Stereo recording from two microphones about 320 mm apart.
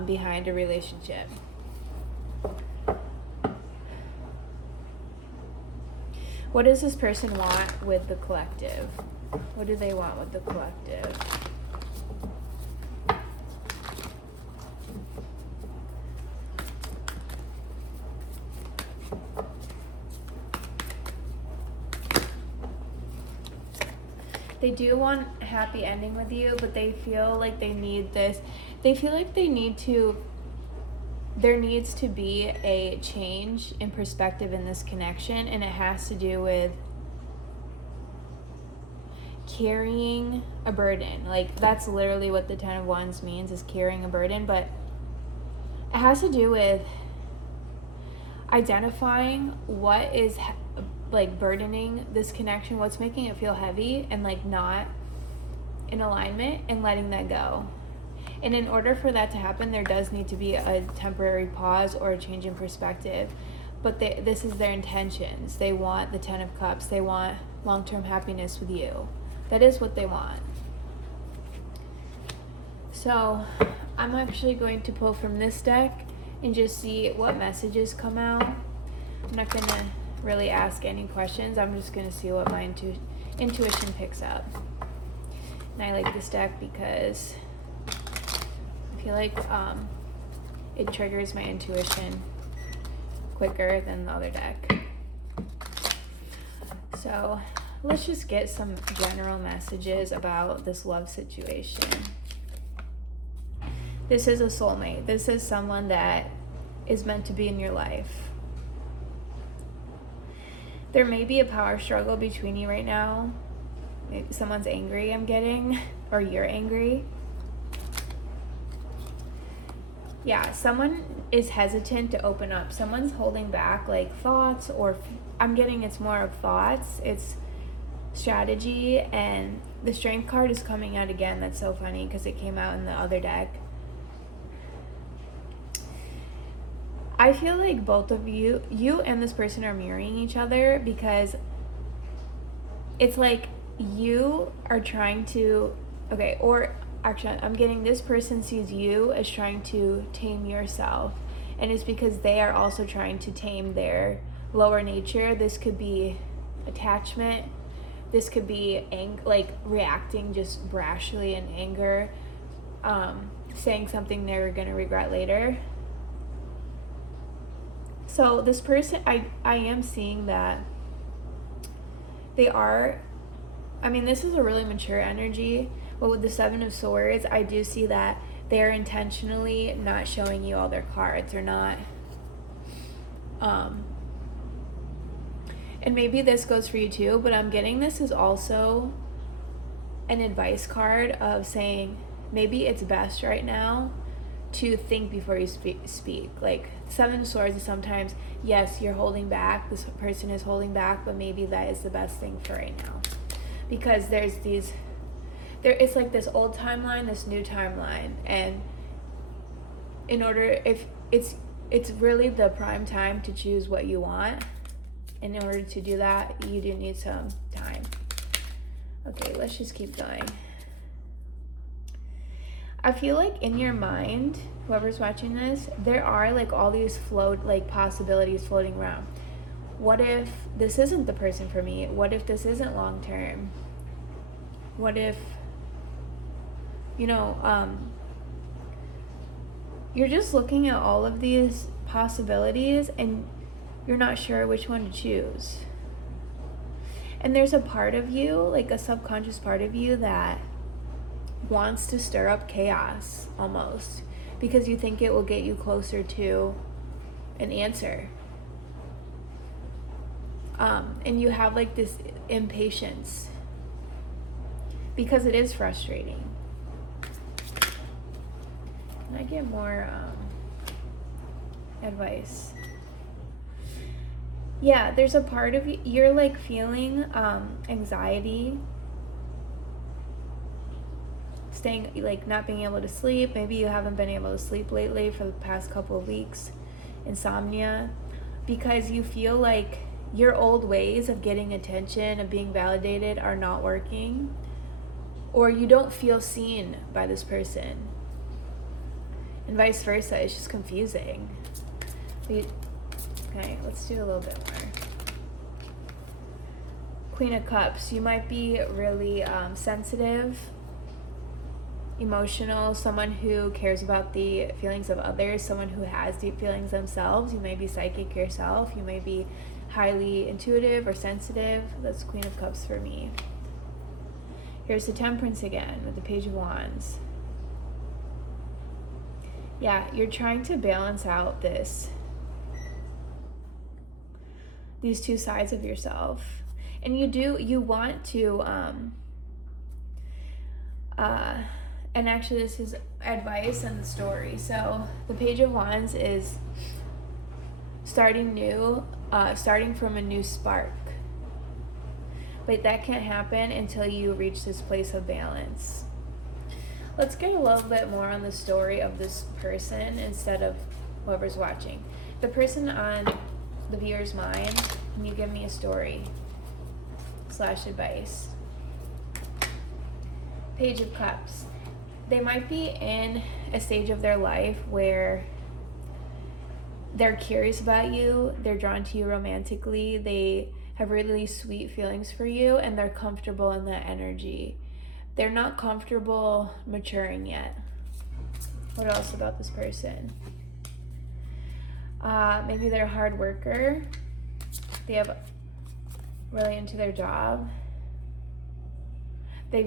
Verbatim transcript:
behind a relationship. What does this person want with the collective? What do they want with the collective? They do want a happy ending with you, but they feel like they need this. They feel like they need to, there needs to be a change in perspective in this connection, and it has to do with carrying a burden. Like, that's literally what the Ten of Wands means, is carrying a burden, but it has to do with identifying what is like burdening this connection, what's making it feel heavy and like not in alignment, and letting that go. And in order for that to happen, there does need to be a temporary pause or a change in perspective. But they, this is their intentions. They want the Ten of Cups. They want long-term happiness with you. That is what they want. So I'm actually going to pull from this deck and just see what messages come out. I'm not going to really ask any questions. I'm just going to see what my intu- intuition picks up. And I like this deck because I feel like um, it triggers my intuition quicker than the other deck. So let's just get some general messages about this love situation. This is a soulmate. This is someone that is meant to be in your life. There may be a power struggle between you right now. Maybe someone's angry, I'm getting, or you're angry. Yeah, someone is hesitant to open up. Someone's holding back like thoughts, or I'm getting it's more of thoughts. It's strategy, and the Strength card is coming out again. That's so funny because it came out in the other deck. I feel like both of you, you and this person are mirroring each other, because it's like you are trying to, okay, or actually I'm getting this person sees you as trying to tame yourself, and it's because they are also trying to tame their lower nature. This could be attachment. This could be ang- like reacting just brashly in anger, um, saying something they're going to regret later. So this person, I, I am seeing that they are, I mean, this is a really mature energy, but with the Seven of Swords, I do see that they're intentionally not showing you all their cards, or not, um, and maybe this goes for you too, but I'm getting this is also an advice card of saying maybe it's best right now to think before you speak, speak. Like, Seven of Swords is sometimes, yes, you're holding back, this person is holding back, but maybe that is the best thing for right now. Because there's these, there it's like this old timeline, this new timeline, and in order, if it's it's really the prime time to choose what you want. In order to do that, you do need some time. Okay, let's just keep going. I feel like in your mind, whoever's watching this, there are like all these float like possibilities floating around. What if this isn't the person for me? What if this isn't long term? What if, you know, um, you're just looking at all of these possibilities and you're not sure which one to choose. And there's a part of you, like a subconscious part of you, that wants to stir up chaos almost, because you think it will get you closer to an answer. Um, and you have like this impatience because it is frustrating. Can I get more um, advice? Yeah, there's a part of you, you're like feeling um, anxiety, staying, like not being able to sleep. Maybe you haven't been able to sleep lately for the past couple of weeks. Insomnia, because you feel like your old ways of getting attention, of being validated, are not working, or you don't feel seen by this person, and vice versa. It's just confusing. We, okay, let's do a little bit more. Queen of Cups, you might be really um, sensitive, emotional, someone who cares about the feelings of others, someone who has deep feelings themselves. You may be psychic yourself. You may be highly intuitive or sensitive. That's Queen of Cups for me. Here's the Temperance again with the Page of Wands. Yeah, you're trying to balance out this, these two sides of yourself. And you do, you want to, um, uh, and actually this is advice and the story. So the Page of Wands is starting new, uh, starting from a new spark. But that can't happen until you reach this place of balance. Let's get a little bit more on the story of this person instead of whoever's watching. The person on the viewer's mind, can you give me a story slash advice? Page of Cups. They might be in a stage of their life where they're curious about you, they're drawn to you romantically, they have really sweet feelings for you, and they're comfortable in that energy. They're not comfortable maturing yet. What else about this person? Uh, maybe they're a hard worker. They have really into their job. They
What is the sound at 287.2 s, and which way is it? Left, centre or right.
Speech, right.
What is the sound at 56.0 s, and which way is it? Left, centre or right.
A woman's voice, right.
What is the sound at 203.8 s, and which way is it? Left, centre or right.
A woman's voice, right.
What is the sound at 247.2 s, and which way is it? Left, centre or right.
A woman's voice, right.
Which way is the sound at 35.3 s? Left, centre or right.
Centre.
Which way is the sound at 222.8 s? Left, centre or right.
Right.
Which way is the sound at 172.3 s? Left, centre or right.
Right.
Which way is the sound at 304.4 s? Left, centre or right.
Centre.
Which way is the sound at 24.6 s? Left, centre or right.
Right.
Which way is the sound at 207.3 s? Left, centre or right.
Right.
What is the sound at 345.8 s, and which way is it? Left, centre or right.
Speech, right.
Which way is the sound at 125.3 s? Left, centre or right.
Right.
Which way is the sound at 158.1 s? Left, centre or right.
Right.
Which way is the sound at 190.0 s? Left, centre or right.
Right.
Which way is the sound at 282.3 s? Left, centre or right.
Right.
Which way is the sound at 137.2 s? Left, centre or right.
Right.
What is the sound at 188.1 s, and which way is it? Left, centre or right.
A woman's voice, right.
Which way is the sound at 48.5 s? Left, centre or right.
Centre.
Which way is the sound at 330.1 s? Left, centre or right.
Right.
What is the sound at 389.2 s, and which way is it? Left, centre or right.
A woman's voice, right.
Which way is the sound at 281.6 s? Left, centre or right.
Right.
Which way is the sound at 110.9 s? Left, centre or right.
Right.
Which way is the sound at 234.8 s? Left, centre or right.
Right.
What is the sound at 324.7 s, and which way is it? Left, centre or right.
A woman's voice, right.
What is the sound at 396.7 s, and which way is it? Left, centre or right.
A woman's voice, right.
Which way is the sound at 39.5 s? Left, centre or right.
Centre.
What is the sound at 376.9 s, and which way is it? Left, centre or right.
A woman's voice, right.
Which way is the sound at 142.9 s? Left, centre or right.
Right.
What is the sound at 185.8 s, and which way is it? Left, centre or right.
A woman's voice, right.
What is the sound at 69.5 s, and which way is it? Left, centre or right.
A woman's voice, centre.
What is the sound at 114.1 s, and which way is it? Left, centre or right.
A woman's voice, right.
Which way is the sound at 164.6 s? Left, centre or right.
Right.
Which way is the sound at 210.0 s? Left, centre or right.
Right.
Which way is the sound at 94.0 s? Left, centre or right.
Right.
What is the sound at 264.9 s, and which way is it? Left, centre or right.
A woman's voice, right.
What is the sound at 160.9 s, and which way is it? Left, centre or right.
A woman's voice, right.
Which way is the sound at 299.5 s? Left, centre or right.
Right.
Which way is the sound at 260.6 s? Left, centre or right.
Right.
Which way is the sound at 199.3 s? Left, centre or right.
Right.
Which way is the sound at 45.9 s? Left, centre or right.
Centre.